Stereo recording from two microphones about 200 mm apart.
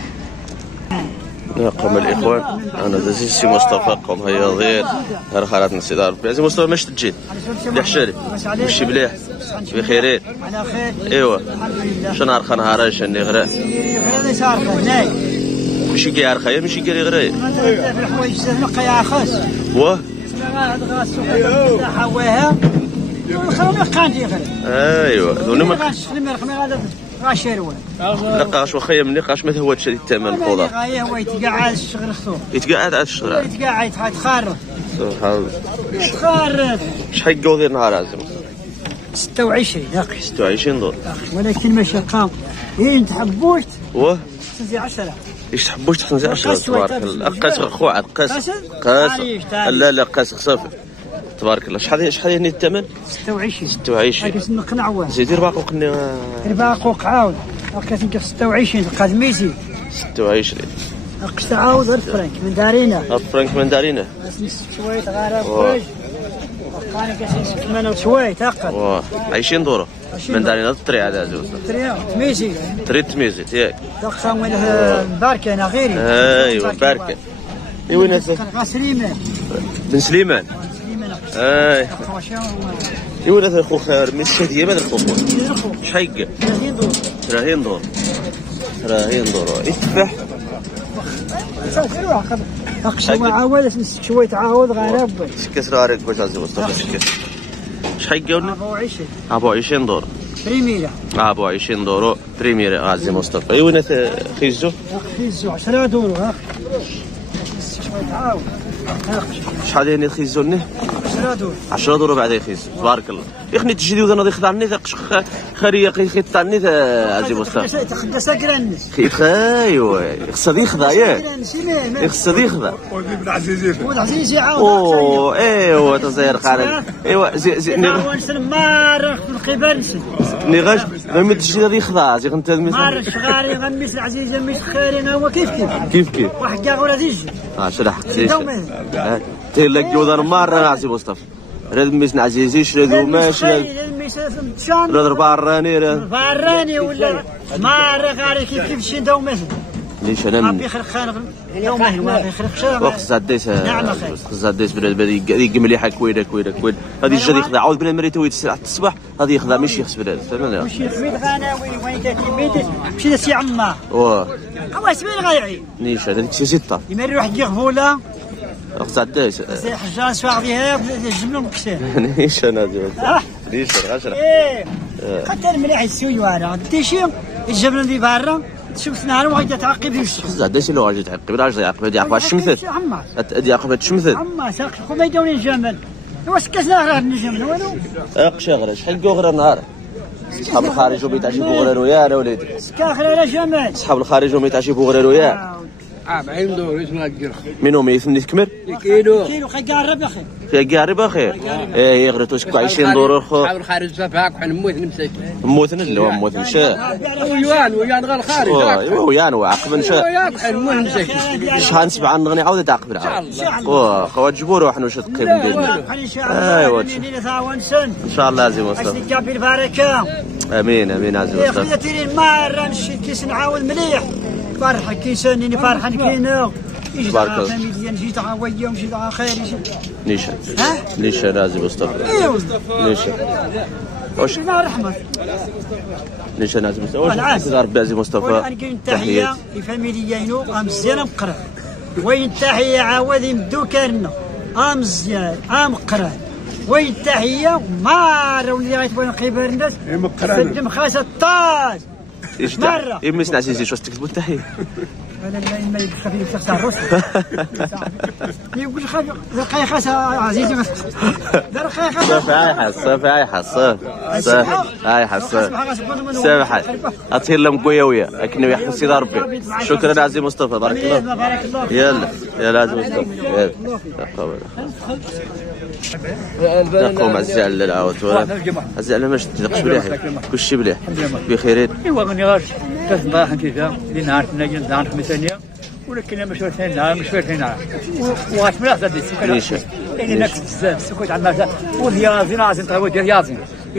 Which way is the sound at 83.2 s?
20° right (ahead or behind).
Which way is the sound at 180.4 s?
20° right (ahead or behind).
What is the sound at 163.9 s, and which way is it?
Speech, 10° right (ahead or behind).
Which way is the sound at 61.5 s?
10° right (ahead or behind).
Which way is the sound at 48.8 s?
15° right (ahead or behind).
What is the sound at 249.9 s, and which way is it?
A man's voice, 10° left (ahead or behind).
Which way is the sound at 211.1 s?
30° left (ahead or behind).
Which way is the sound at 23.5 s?
Centre (ahead or behind).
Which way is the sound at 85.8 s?
10° right (ahead or behind).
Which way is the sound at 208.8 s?
20° right (ahead or behind).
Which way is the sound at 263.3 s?
Centre (ahead or behind).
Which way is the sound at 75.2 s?
5° left (ahead or behind).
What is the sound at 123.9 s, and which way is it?
A man's voice, 20° right (ahead or behind).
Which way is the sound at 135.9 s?
15° right (ahead or behind).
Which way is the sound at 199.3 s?
30° left (ahead or behind).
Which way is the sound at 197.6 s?
20° right (ahead or behind).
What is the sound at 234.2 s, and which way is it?
A man's voice, 10° right (ahead or behind).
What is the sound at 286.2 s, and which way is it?
A man's voice, 5° right (ahead or behind).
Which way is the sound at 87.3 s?
10° right (ahead or behind).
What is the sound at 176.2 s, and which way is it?
Speech, 15° right (ahead or behind).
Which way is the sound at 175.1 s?
15° right (ahead or behind).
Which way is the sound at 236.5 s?
25° right (ahead or behind).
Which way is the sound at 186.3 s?
5° left (ahead or behind).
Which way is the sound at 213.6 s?
10° right (ahead or behind).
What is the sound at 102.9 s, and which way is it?
Speech, 20° right (ahead or behind).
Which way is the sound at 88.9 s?
15° right (ahead or behind).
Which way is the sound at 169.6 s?
Centre (ahead or behind).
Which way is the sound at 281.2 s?
5° right (ahead or behind).